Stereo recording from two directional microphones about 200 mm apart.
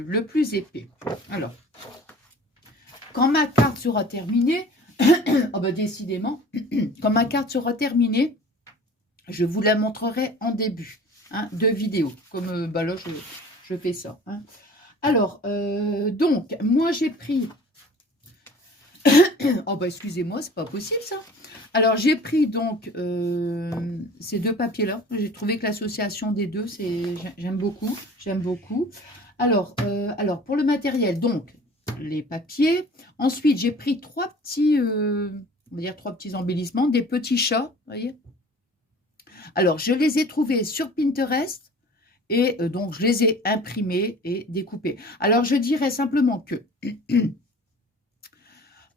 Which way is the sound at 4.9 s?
65° left (ahead or behind).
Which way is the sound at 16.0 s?
50° left (ahead or behind).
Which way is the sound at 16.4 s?
50° left (ahead or behind).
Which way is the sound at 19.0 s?
50° left (ahead or behind).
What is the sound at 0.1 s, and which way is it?
Speech, 50° left (ahead or behind).